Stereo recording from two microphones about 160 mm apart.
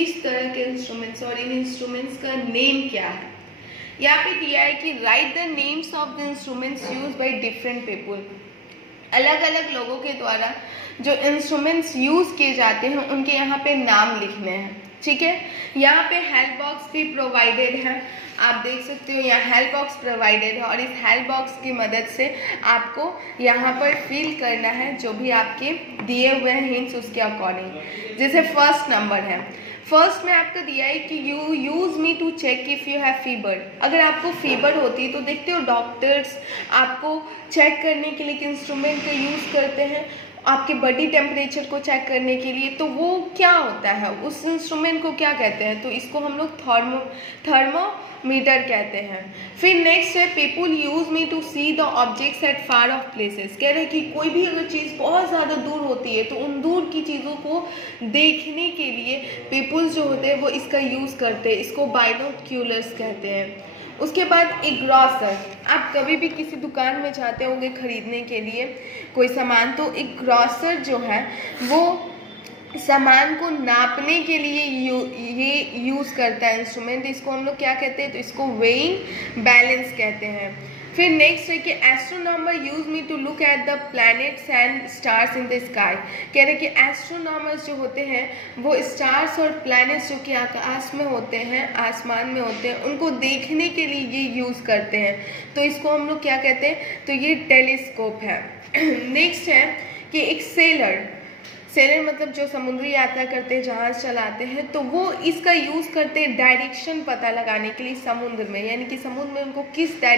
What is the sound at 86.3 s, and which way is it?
A woman's voice, 60° right (ahead or behind).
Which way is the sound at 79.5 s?
60° right (ahead or behind).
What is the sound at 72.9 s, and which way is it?
A woman's voice, 65° right (ahead or behind).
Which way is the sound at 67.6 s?
60° right (ahead or behind).